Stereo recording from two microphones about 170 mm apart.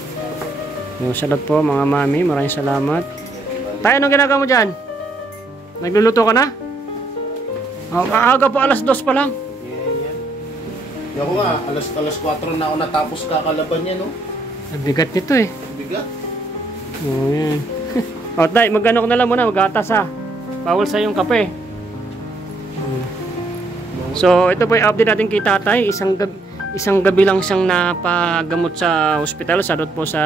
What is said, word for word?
Yung salad po mga mami, maraming salamat. Tayo, anong ginagawa mo dyan? Nagluluto ka na? Oh, maaga po, alas dos pa lang. Yeah, ako nga, alas, alas kwatro na ako natapos kakalaban niya, no? Bigat nito eh. Bigat? Oo, oh, yan. O, tay, mag-ano ko na lang muna, mag-atas ha. Bawal sa yung kape. Hmm. So, ito po yung update natin kay tatay. Isang gabi, isang gabi lang siyang napagamot sa ospital. Salot po sa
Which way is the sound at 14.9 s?
25° left (ahead or behind).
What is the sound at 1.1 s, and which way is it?
Speech, 10° left (ahead or behind).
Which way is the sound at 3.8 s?
15° left (ahead or behind).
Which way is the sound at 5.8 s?
20° left (ahead or behind).